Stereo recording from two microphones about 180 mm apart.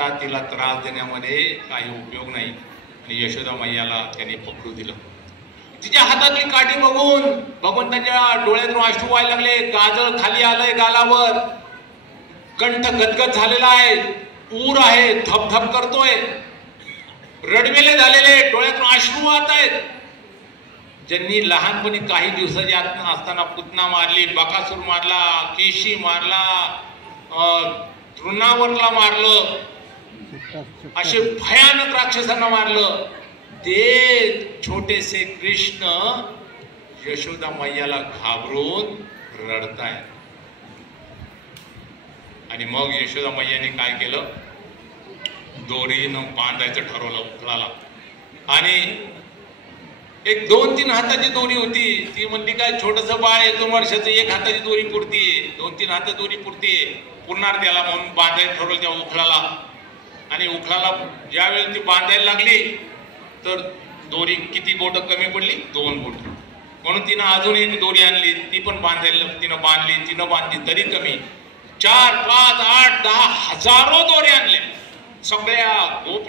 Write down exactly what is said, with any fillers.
तिला त्रास देण्यामध्ये काही उपयोग नाही आणि यशोदा मैयाला त्यांनी पकडू दिलं. तिच्या हातातली काठी बघून भगवंताच्या डोळ्यातून अश्रू व्हायला लागले. गाजळ खाली आलंय गालावर, कंठ गदगद झालेला आहे, ऊर आहे, धपधप करतोय, रडवेले झालेले, डोळ्यातून अश्रू वाहत आहेत. ज्यांनी लहानपणी काही दिवसाच्या असताना पुतना मारली, बकासूर मारला, केशी मारला, तृणावरला मारलं, असे भयानक राक्षसांना मारलं, ते छोटेसे कृष्ण यशोदा मैयाला घाबरून रडतायत. आणि मग यशोदा मैयाने काय केलं, दोरीनं बांधायचं ठरवलं पुतळाला. आणि एक दोन तीन हाताची दोरी होती. ती म्हणली काय छोटस बाळ आहे दोन वर्षाचं, एक हाताची दोरी पुरतीये, दोन तीन हात दोरी पुरतीये, पुरणार त्याला म्हणून बांधायचं ठरवलं त्या उखळाला. आणि उखळाला ज्यावेळेस ती बांधायला लागली तर दोरी किती बोट कमी पडली, दोन बोट. म्हणून तिनं अजून एक दोरी आणली, ती पण बांधायला तिनं बांधली, तिनं बांधली तरी कमी. चार पाच आठ दहा हजारो दोरी आणल्या. सगळ्या गोपी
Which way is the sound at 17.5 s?
80° left.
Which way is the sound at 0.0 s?
75° left (ahead or behind).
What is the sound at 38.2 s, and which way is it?
A man's voice, 75° left (ahead or behind).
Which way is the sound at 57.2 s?
75° left (ahead or behind).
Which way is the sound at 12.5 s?
80° left.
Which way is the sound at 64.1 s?
80° left.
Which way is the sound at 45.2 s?
75° left (ahead or behind).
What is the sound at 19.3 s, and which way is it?
A man's voice, 75° left (ahead or behind).